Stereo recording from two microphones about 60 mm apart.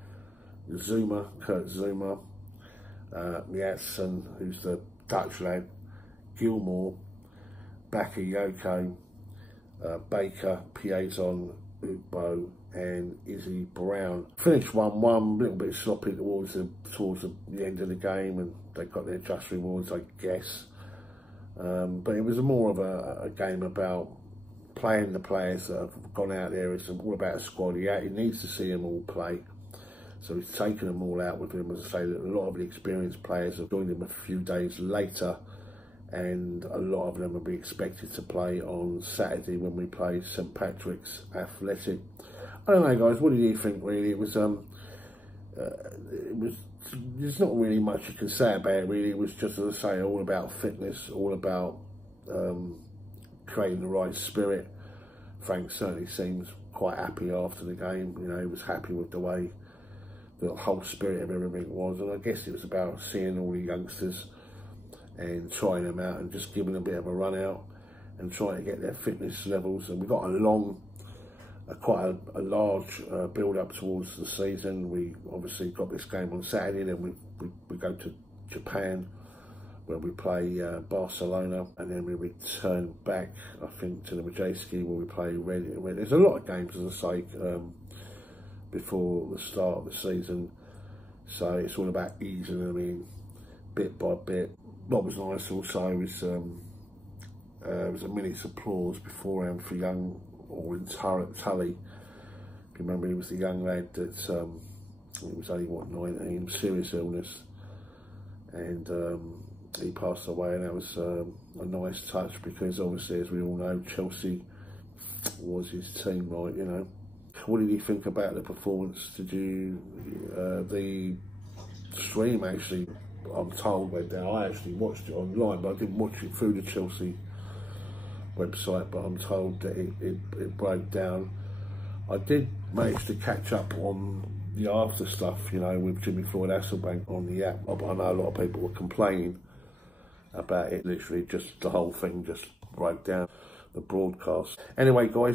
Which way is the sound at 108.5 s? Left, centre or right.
Right.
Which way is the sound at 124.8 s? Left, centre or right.
Right.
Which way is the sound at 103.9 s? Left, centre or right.
Right.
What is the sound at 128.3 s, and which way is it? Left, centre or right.
Speech, right.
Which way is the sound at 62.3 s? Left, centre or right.
Right.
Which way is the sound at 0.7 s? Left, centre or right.
Right.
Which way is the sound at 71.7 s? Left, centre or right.
Right.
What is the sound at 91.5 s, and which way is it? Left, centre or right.
Speech, right.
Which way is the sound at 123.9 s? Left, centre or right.
Right.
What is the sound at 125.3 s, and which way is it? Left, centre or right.
Speech, right.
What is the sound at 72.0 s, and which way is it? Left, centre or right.
Speech, right.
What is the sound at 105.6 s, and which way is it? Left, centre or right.
Speech, right.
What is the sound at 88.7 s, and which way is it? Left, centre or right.
Speech, right.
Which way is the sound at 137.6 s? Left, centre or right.
Centre.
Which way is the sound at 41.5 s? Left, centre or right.
Right.